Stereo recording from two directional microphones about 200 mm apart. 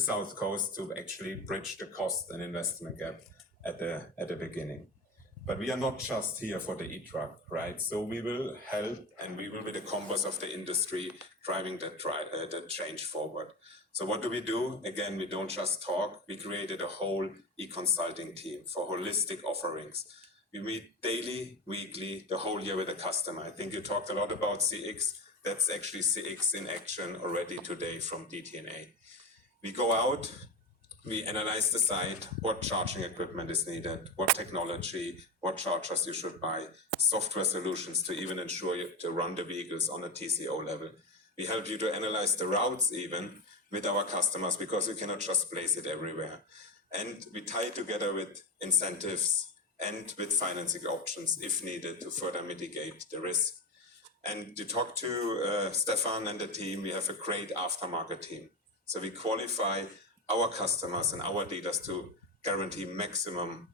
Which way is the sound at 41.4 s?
35° right (ahead or behind).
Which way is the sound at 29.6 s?
35° right (ahead or behind).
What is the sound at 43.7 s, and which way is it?
Speech, 40° right (ahead or behind).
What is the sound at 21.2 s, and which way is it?
Speech, 30° right (ahead or behind).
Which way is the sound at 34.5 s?
30° right (ahead or behind).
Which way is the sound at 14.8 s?
30° right (ahead or behind).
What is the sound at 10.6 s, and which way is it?
Speech, 30° right (ahead or behind).